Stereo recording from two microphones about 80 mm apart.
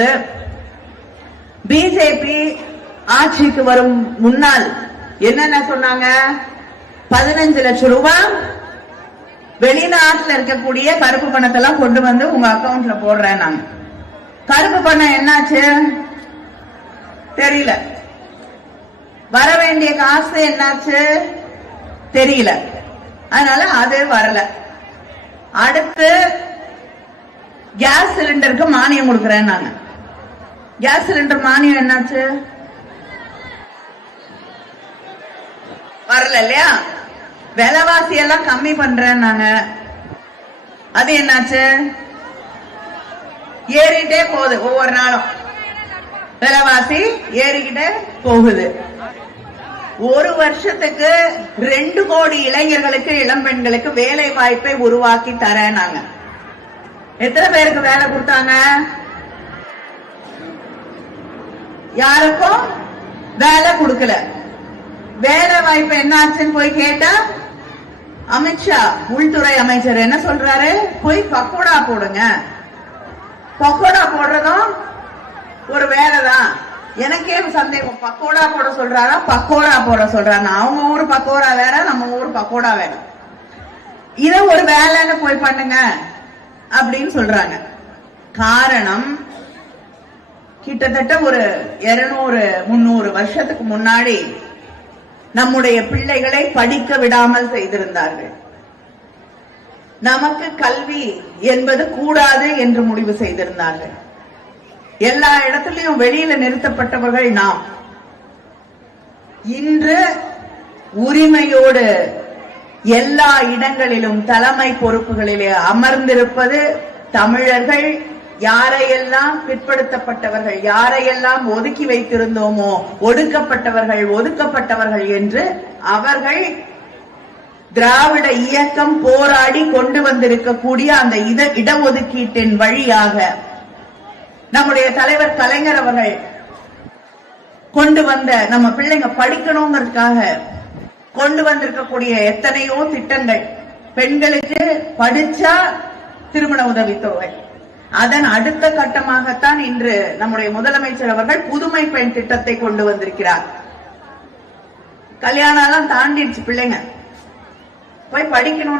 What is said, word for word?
BJP ஆட்சிக்கு வரும் முன்னால் என்னென்ன சொன்னாங்க? பதினஞ்சு லட்சம் ரூபாய் வெளிநாட்டுல இருக்கக்கூடிய கருப்பு பணத்தை எல்லாம் கொண்டு வந்து உங்க அக்கவுண்ட்ல போடுறேன். நாங்க கருப்பு பணம் என்னாச்சு தெரியல. வர வேண்டிய காசு என்னாச்சு தெரியல. அதனால அது வரல. அடுத்து கேஸ் சிலிண்டருக்கு மானியம் கொடுக்கறேன். நாங்க கேஸ் சிலிண்டர் மானியம் என்னாச்சு வரல இல்லையா? விலைவாசி எல்லாம் கம்மி பண்றேன் நாங்க, அது என்னாச்சு? ஏறிட்டே போகுது. ஒவ்வொரு நாளும் விலைவாசி ஏறிக்கிட்டே போகுது. ஒரு வருஷத்துக்கு ரெண்டு கோடி இளைஞர்களுக்கு இளம் பெண்களுக்கு வேலை வாய்ப்பை உருவாக்கி தரேன். நாங்க எத்தனை பேருக்கு வேலை கொடுத்தாங்க? யாருக்கும் வேலை கொடுக்கல. வேலை வாய்ப்பு என்ன ஆச்சுன்னு போய் கேட்டா அமித்ஷா உள்துறை அமைச்சர் என்ன சொல்றாரு? போய் பக்கோடா போடுங்க. பக்கோடா போடுறதும் ஒரு வேலைதான். எனக்கே சந்தேகம், பக்கோடா போட சொல்றாரா பக்கோடா போட சொல்றாங்க. அவங்க ஊர் பக்கோடா வேற, நம்ம ஊர் பக்கோடா வேற. இத ஒரு வேலைன்னு போய் பண்ணுங்க அப்படின்னு சொல்றாங்க. காரணம், கிட்டத்தட்ட ஒரு இருநூறு முன்னூறு வருஷத்துக்கு முன்னாடி நம்முடைய பிள்ளைகளை படிக்க விடாமல் செய்திருந்தார்கள். நமக்கு கல்வி என்பது கூடாது என்று முடிவு செய்திருந்தார்கள். எல்லா இடத்திலையும் வெளியில நிறுத்தப்பட்டவர்கள் நாம். இன்று உரிமையோடு எல்லா இடங்களிலும் தலைமை பொறுப்புகளிலே அமர்ந்திருப்பது தமிழர்கள். யாரையெல்லாம் பிற்படுத்தப்பட்டவர்கள், யாரையெல்லாம் ஒதுக்கி வைத்திருந்தோமோ, ஒடுக்கப்பட்டவர்கள் ஒதுக்கப்பட்டவர்கள் என்று அவர்கள் திராவிட இயக்கம் போராடி கொண்டு வந்திருக்கக்கூடிய அந்த இடஒதுக்கீட்டின் வழியாக நம்முடைய தலைவர் கலைஞர் அவர்கள் கொண்டு வந்த, நம்ம பிள்ளைங்க படிக்கணுங்கிறதுக்காக கொண்டு வந்திருக்கக்கூடிய எத்தனையோ திட்டங்கள். பெண்களுக்கு படிச்சா திருமண உதவித்தொகை. அதன் அடுத்த கட்டமாகத்தான் இன்று நம்முடைய முதலமைச்சர் அவர்கள் புதுமை பெண் திட்டத்தை கொண்டு வந்திருக்கிறார். கல்யாணம் எல்லாம் தாண்டிடுச்சு. பிள்ளைங்க போய் படிக்கணும்.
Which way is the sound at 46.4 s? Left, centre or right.
Centre.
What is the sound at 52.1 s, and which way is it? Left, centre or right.
A man's voice, left.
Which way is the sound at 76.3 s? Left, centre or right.
Centre.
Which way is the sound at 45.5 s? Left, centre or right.
Right.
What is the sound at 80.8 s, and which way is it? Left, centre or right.
A woman's voice, left.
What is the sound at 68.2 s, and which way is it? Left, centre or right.
A woman's voice, left.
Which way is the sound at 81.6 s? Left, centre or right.
Centre.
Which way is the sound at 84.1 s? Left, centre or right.
Left.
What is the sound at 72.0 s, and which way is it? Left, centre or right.
A woman's voice, centre.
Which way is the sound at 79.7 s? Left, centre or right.
Centre.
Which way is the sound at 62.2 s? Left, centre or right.
Centre.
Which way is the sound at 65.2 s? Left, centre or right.
Left.